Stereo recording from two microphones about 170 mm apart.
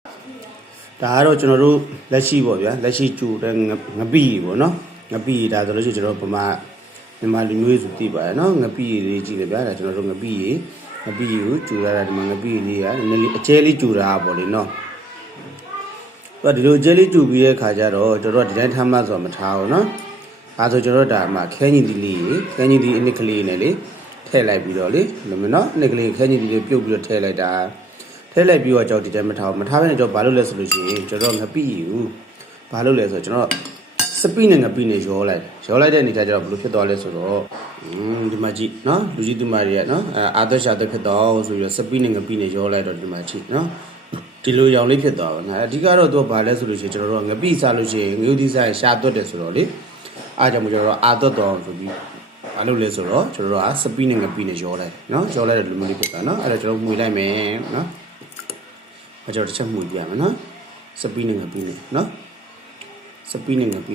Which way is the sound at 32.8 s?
15° right (ahead or behind).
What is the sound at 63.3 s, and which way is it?
A man's voice, 40° right (ahead or behind).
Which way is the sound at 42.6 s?
35° right (ahead or behind).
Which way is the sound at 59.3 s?
30° right (ahead or behind).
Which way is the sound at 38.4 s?
35° right (ahead or behind).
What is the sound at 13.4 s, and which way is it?
A man's voice, 15° right (ahead or behind).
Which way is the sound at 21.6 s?
15° right (ahead or behind).